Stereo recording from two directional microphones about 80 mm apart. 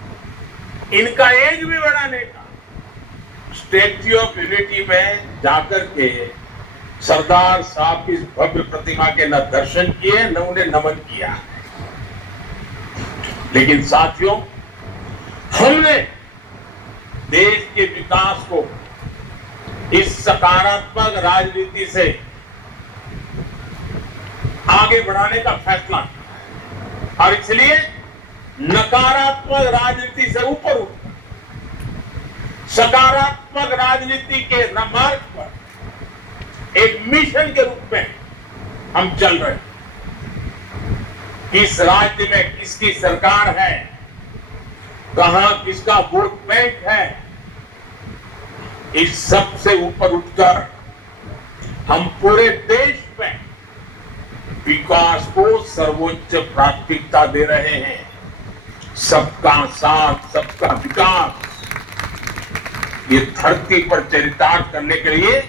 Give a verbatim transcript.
इनका एक भी बड़ा नेता स्टैच्यू ऑफ यूनिटी में जाकर के सरदार साहब की भव्य प्रतिमा के न दर्शन किए न उन्हें नमन किया। लेकिन साथियों, हमने देश के विकास को इस सकारात्मक राजनीति से आगे बढ़ाने का फैसला किया और इसलिए नकारात्मक राजनीति से ऊपर उठकर सकारात्मक राजनीति के मार्ग पर एक मिशन के रूप में हम चल रहे हैं। किस राज्य में किसकी सरकार है, कहां किसका वोट बैंक है, इस सब से ऊपर उठकर हम पूरे देश में विकास को सर्वोच्च प्राथमिकता दे रहे हैं। सबका साथ सबका विकास ये धरती पर चरितार्थ करने के लिए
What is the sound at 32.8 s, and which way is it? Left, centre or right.
A man's voice, left.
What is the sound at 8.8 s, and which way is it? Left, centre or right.
A man's voice, left.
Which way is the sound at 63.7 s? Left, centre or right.
Left.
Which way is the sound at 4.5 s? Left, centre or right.
Left.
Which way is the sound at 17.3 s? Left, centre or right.
Left.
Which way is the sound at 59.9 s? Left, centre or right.
Left.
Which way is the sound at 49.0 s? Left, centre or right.
Left.